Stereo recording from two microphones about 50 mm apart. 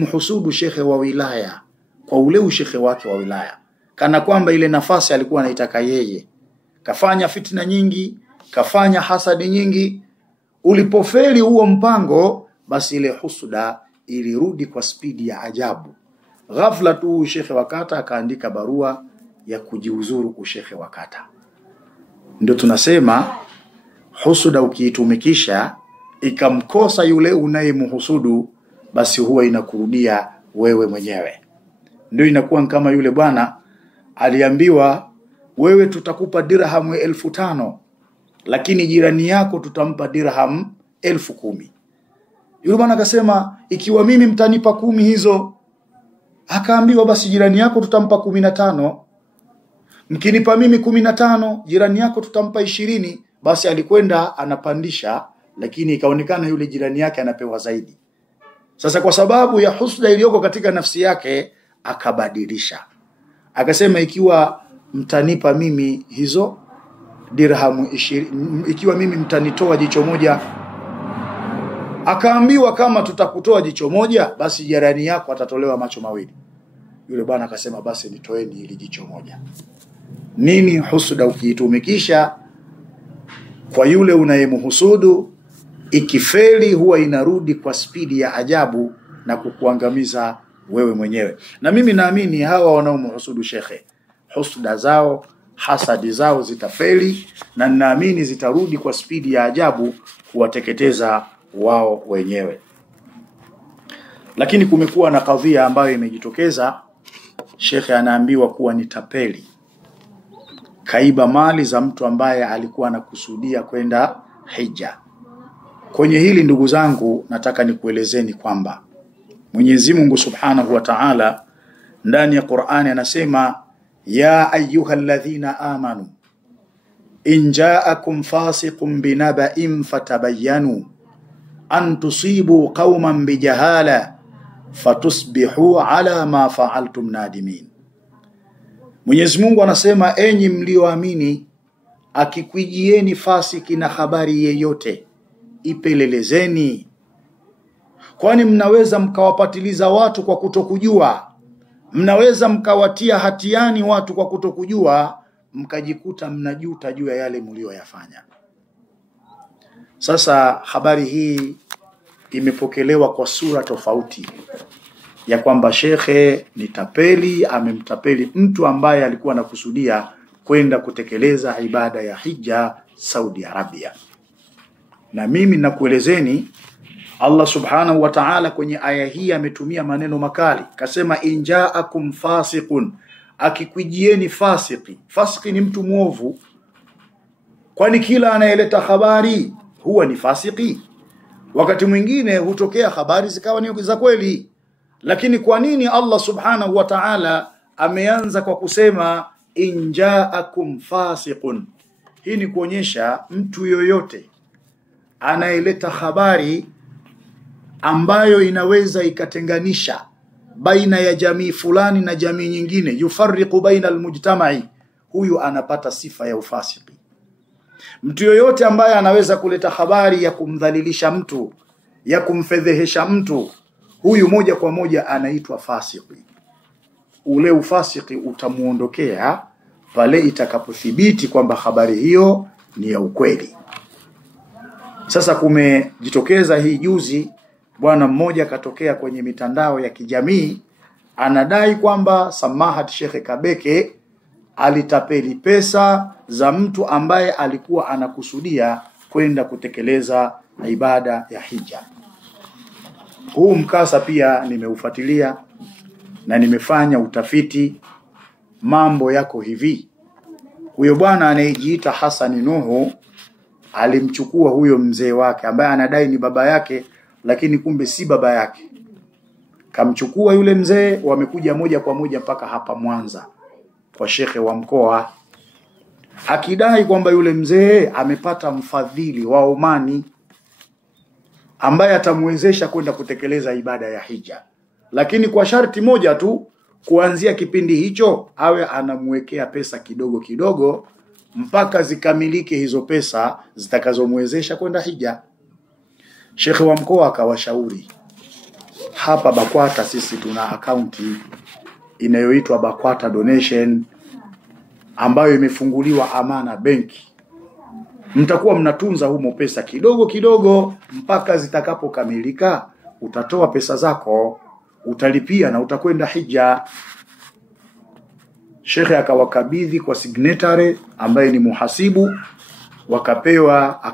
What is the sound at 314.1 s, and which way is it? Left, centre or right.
Speech, centre.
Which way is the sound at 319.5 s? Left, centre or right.
Right.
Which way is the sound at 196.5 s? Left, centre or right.
Centre.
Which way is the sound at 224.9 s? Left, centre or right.
Centre.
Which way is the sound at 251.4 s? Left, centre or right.
Centre.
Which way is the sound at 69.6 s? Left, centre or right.
Right.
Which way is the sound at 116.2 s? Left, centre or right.
Centre.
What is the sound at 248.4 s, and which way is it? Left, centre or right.
Speech, centre.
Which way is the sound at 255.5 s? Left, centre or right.
Right.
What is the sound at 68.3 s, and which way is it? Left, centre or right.
Speech, right.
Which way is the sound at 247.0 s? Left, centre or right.
Centre.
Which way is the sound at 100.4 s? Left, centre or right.
Centre.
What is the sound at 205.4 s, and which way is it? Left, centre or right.
Speech, right.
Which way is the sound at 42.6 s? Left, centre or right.
Centre.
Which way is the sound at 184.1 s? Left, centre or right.
Centre.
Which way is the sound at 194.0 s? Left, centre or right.
Centre.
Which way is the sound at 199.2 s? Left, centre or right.
Right.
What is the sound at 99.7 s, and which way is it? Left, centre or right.
Speech, right.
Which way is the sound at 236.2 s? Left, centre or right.
Right.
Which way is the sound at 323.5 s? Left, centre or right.
Centre.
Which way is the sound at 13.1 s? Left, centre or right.
Right.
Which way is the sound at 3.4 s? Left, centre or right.
Centre.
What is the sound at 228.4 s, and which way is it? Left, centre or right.
A man's voice, right.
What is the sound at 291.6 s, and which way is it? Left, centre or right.
Speech, right.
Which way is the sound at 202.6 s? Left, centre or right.
Centre.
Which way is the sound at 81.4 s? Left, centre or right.
Centre.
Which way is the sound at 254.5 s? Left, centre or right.
Right.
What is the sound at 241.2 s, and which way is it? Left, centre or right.
Speech, centre.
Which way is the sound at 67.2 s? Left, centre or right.
Right.